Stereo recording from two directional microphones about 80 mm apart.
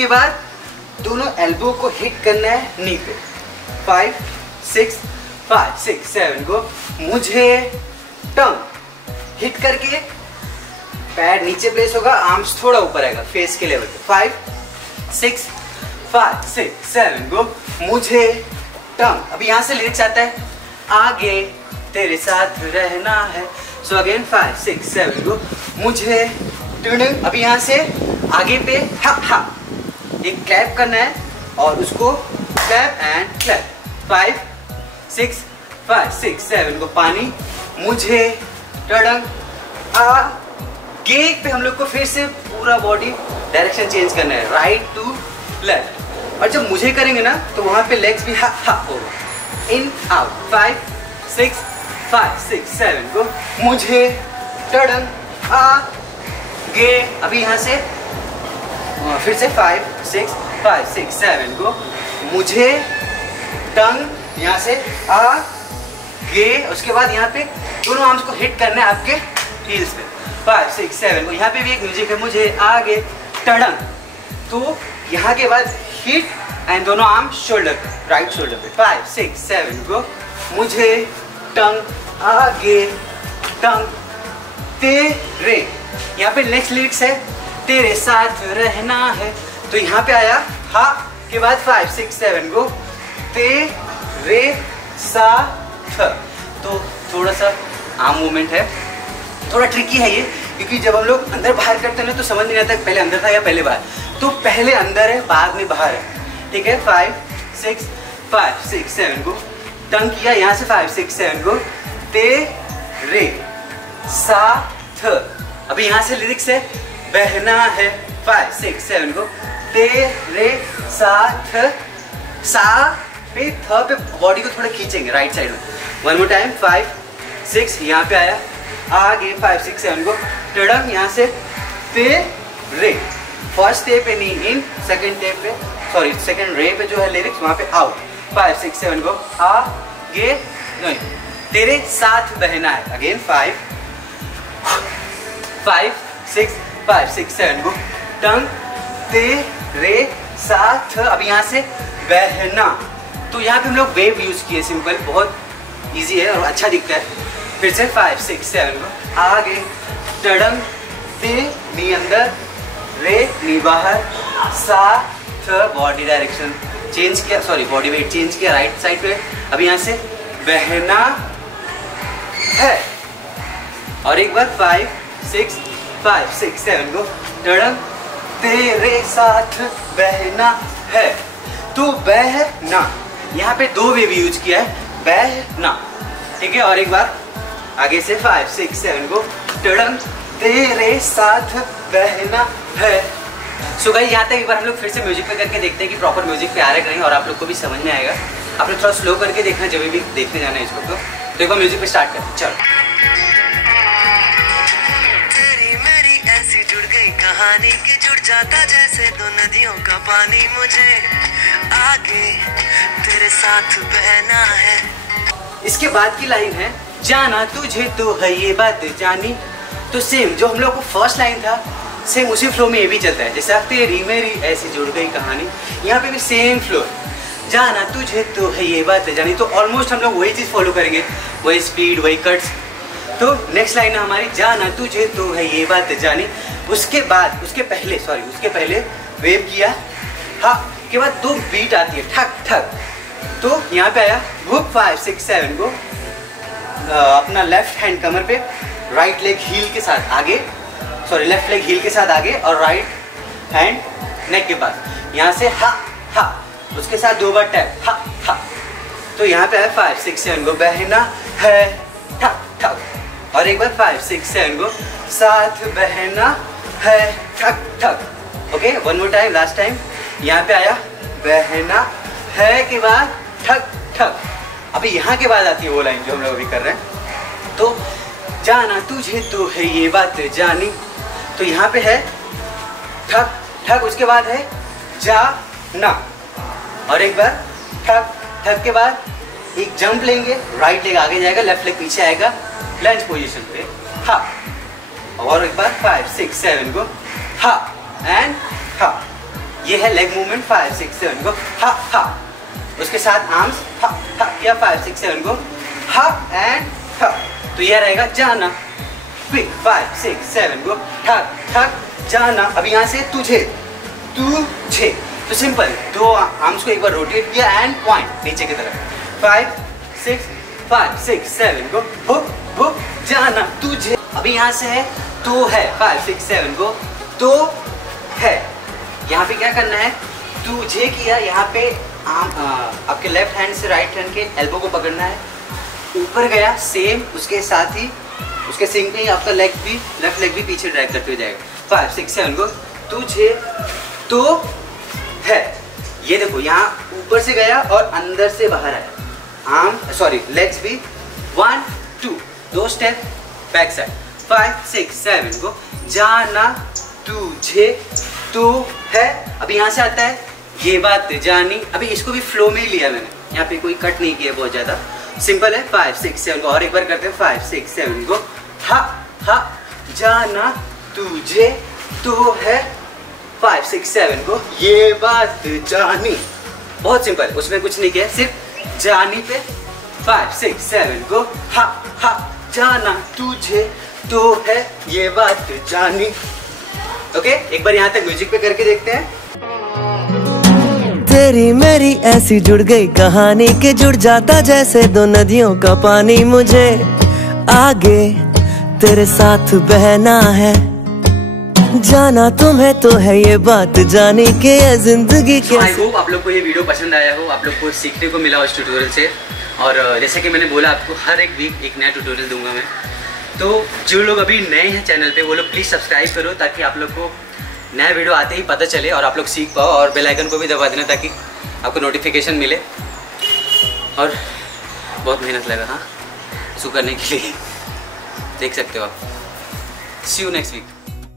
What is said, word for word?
के बाद दोनों एल्बो को हिट करना है नी पे। Five six five six seven go. मुझे टर्न हिट करके पैर नीचे प्लेस होगा, आर्म्स थोड़ा ऊपर आएगा फेस के लेवल पे। Five six five six seven go. मुझे टर्न, अभी यहाँ से लिरिक्स आता है आगे तेरे साथ रहना है। So again five six seven go. मुझे टर्न, अभी यहाँ से आगे पे हा हा एक क्लैप करना है और उसको clap and clap. Five six five six seven को पानी। मुझे टर्न, आगे पे हम लोग को फिर से पूरा बॉडी डायरेक्शन चेंज करना है, राइट टू लेफ्ट। और जब मुझे करेंगे ना तो वहां पे लेग्स भी हा हा होगा, in out. Five six five six seven को। मुझे टर्न, आगे, अभी यहाँ से फिर से five six five six seven को। मुझे टंग, यहाँ से आगे, उसके बाद यहाँ पे दोनों आर्म्स को हिट करना है आपके हील्स पे। फाइव सिक्स सेवन को। यहाँ पे भी एक म्यूजिक है, मुझे आगे टड़ंग, तो यहाँ के बाद हिट एंड दोनों आर्म शोल्डर पे, राइट शोल्डर पे। फाइव सिक्स सेवन को। मुझे टंग, आगे टंग, तेरे, यहाँ पे नेक्स्ट लिरिक्स है तेरे साथ रहना है, तो यहाँ पे आया हा के बाद फाइव सिक्स सेवन को तेरे साथ। तो थोड़ा सा आर्म मूवमेंट है, थोड़ा ट्रिकी है ये, क्योंकि जब हम लोग अंदर बाहर करते हैं ना तो समझ नहीं आता पहले अंदर था या पहले बाहर, तो पहले अंदर है बाद में बाहर है, ठीक है। Five six five six seven को टंग किया, यहाँ से फाइव सिक्स सेवन को तेरे साथ। अभी यहाँ से लिरिक्स है बहना है। फाइव सिक्स सेवन को तेरे साथ, सा पे थ पे बॉडी को थोड़ा खींचेंगे राइट साइड में। One more time. Five six, यहाँ पे आया आगे फाइव सिक्स सेवन को टड़ंग, यहाँ से तेरे, फर्स्ट टे पे नहीं इन, सेकंड टे पे सॉरी सेकंड रे पे जो है लिरिक्स वहाँ पे आउट। फाइव सिक्स सेवन को आगे नहीं, तेरे साथ बहना है। Again five five six five six seven को टंग, तेरे साथ। अब यहाँ से बहना, तो यहाँ पे हम लोग वेव यूज किए, सिंपल, बहुत इजी है और अच्छा दिखता है। फिर से फाइव सिक्स सेवन को आगे टड़ंग, ते नी अंदर, रे नी बाहर, साथ, बॉडी डायरेक्शन चेंज किया, सॉरी बॉडी वेट चेंज किया राइट साइड पे। अब यहाँ से बहना है और एक बार five six five six seven को टड़ंग, तेरे साथ बहना है। तो बहना, यहाँ पे दो वेव यूज किया है, बहना, ठीक है। और एक बार आगे से फाइव सिक्स सेवन को टड़ंग, तेरे साथ बहना है। सो गाइस यहाँ तक एक बार हम लोग फिर से म्यूजिक पे करके देखते हैं कि प्रॉपर म्यूजिक पे आ रहा है नहीं, और आप लोग को भी समझ में आएगा। आप लोग थोड़ा स्लो करके देखना जब भी देखने जाना है इसको, तो, तो एक बार म्यूजिक पे स्टार्ट करते हैं। चलो। ऐसी जुड़ गई कहानी कि जुड़ जाता जैसे दो नदियों का पानी, मुझे आगे तेरे साथ बहना है। इसके बाद की लाइन है जाना तुझे तो है ये बात जानी, तो सेम जो हम लोग को फर्स्ट लाइन था सेम उसी फ्लो में ये भी चलता है, जैसे तेरी मेरी ऐसी जुड़ गई कहानी, यहाँ पे भी सेम फ्लो, जाना तुझे तो है ये बात जानी। तो ऑलमोस्ट हम लोग वही चीज़ फॉलो करेंगे, वही स्पीड, वही कट्स, तो नेक्स्ट लाइन है हमारी, जाना तुझे तो है ये बात जानी। उसके बाद उसके पहले सॉरी उसके पहले वेव किया, हाँ के बाद दो बीट आती है ठक ठक, तो यहाँ पे आया हुक फाइव सिक्स सेवन को आ, अपना लेफ्ट हैंड कमर पे, राइट लेग हील के साथ आगे, सॉरी लेफ्ट लेग हील के साथ आगे और राइट हैंड नेक के पास, यहाँ से हा हा, उसके साथ दो बार टैप हा हा, तो यहाँ पे है फाइव सिक्स सेवन को बहना है ठक ठक, और एक बार फाइव सिक्स सेवन को साथ बहना है ठक ठक। Okay one more time, last time, यहाँ पे आया बहना है के बाद ठक ठक। अभी यहाँ के बाद आती है वो लाइन जो हम लोग अभी कर रहे हैं, तो जाना तुझे तो है ये बात जानी, तो यहाँ पे है ठक ठक, उसके बाद है जा ना, और एक बार ठक ठक के बाद एक जंप लेंगे, राइट लेग आगे जाएगा, लेफ्ट लेग पीछे आएगा लंज पोजीशन पे, हा, और एक बार फाइव सिक्स सेवन को हा एंड हा, ये है leg movement five six seven को हा हा, उसके साथ आर्म्स हा हा किया, फाइव सिक्स सेवन को हा एंड हा, तो यह रहेगा जाना, क्विक फाइव सिक्स सेवन को ठक ठक जाना। अब यहाँ से तुझे तुझे, तो सिंपल दो आर्म्स को एक बार रोटेट किया एंड पॉइंट नीचे की तरफ, five six five six seven को हुक हुक जाना तुझे। अभी यहाँ से है तो है फाइव सिक्स सेवन को तो है, यहाँ पे क्या करना है, तुझे किया, यहाँ पे आम आपके लेफ्ट हैंड से राइट हैंड के एल्बो को पकड़ना है, ऊपर गया सेम, उसके साथ ही उसके सिंक में ही आपका लेग भी लेफ्ट लेग भी पीछे ड्रैग करते हुए जाएगा, फाइव सिक्स सेवन को तुझे तो है। ये देखो यहाँ ऊपर से गया और अंदर से बाहर आया, आर्म सॉरी लेग्स भी वन टू, दो step back side, five six seven को जाना तुझे तो है। अभी यहाँ से आता है ये बात जानी, अभी इसको भी फ्लो में ही लिया मैंने, यहाँ पे कोई कट नहीं किया बहुत ज़्यादा, सिंपल है फाइव सिक्स सेवन को, और एक बार करते हैं फाइव सिक्स सेवन को हा हा जाना तुझे तो है, फाइव सिक्स सेवन को ये बात जानी, बहुत सिंपल, उसमें कुछ नहीं किया, सिर्फ जानी पे फाइव सिक्स सेवन को हा हा जाना तुझे तो है ये बात जानी। ओके एक बार यहाँ तक म्यूजिक पे करके देखते हैं। तेरी मेरी ऐसी जुड़ गई कहानी के जुड़ जाता जैसे दो नदियों का पानी, मुझे आगे तेरे साथ बहना है, जाना तुम्हें तो है ये बात जाने के जिंदगी के। आई होप आप लोग को ये वीडियो पसंद आया हो, आप लोग को सीखने को मिला हो इस ट्यूटोरियल से, और जैसे कि मैंने बोला आपको हर एक वीक एक नया ट्यूटोरियल दूंगा मैं, तो जो लोग अभी नए हैं चैनल पे वो लोग प्लीज़ सब्सक्राइब करो ताकि आप लोग को नया वीडियो आते ही पता चले और आप लोग सीख पाओ, और बेल आइकन को भी दबा देना ताकि आपको नोटिफिकेशन मिले। और बहुत मेहनत लगा हाँ इसको करने के लिए, देख सकते हो आप। सी यू नेक्स्ट वीक।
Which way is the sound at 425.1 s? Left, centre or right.
Centre.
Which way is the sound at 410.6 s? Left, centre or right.
Left.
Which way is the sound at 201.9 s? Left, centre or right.
Centre.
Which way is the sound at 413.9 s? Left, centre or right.
Left.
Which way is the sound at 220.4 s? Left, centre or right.
Centre.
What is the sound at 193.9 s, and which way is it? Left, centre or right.
A woman's voice, centre.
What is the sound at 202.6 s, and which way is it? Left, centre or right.
Music, left.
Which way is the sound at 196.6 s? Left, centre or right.
Centre.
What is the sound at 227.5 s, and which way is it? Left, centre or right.
Speech, centre.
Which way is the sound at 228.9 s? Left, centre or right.
Centre.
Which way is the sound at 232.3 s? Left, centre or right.
Centre.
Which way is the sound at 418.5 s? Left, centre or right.
Centre.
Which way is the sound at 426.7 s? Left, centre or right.
Centre.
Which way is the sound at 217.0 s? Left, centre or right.
Centre.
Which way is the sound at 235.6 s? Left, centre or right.
Centre.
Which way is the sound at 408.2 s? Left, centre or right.
Left.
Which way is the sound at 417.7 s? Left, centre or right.
Left.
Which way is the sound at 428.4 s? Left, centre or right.
Centre.